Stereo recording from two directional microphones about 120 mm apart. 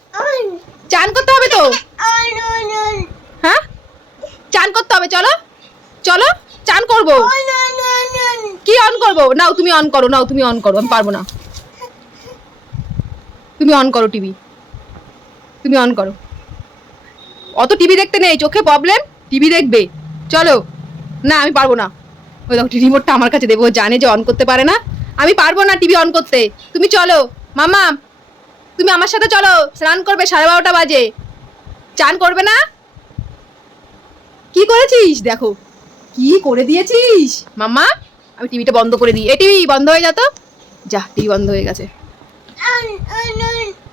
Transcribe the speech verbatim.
চান করতে হবে তো, হ্যাঁ চান করতে হবে, চলো চলো চান করবো। কি অন করবো? নাও তুমি অন করো, নাও তুমি অন করো, আমি পারবো না। তুমি অন করো টিভি, তুমি অন করো। অত টিভি দেখতে নেই, চোখে প্রবলেম, টিভি দেখবে, চলো। না আমি পারবো না, ওই দেখো রিমোটটা আমার কাছে দেবো, জানে যে অন করতে পারে না। আমি পারবো না টিভি অন করতে, তুমি চলো। মামা তুমি আমার সাথে চলো, স্নান করবে, সাড়ে বারোটা বাজে, চান করবে না? কি করেছিস দেখো, কি করে দিয়েছিস মাম্মা। আমি টিভিটা বন্ধ করে দিই, এই টিভি বন্ধ হয়ে যেত, যা টিভি বন্ধ হয়ে গেছে।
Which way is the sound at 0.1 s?
15° left (ahead or behind).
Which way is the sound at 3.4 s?
5° left (ahead or behind).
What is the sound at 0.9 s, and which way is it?
Child singing, 5° left (ahead or behind).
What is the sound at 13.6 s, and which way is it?
A man's voice, 5° left (ahead or behind).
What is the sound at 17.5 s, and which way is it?
A woman's voice, 5° left (ahead or behind).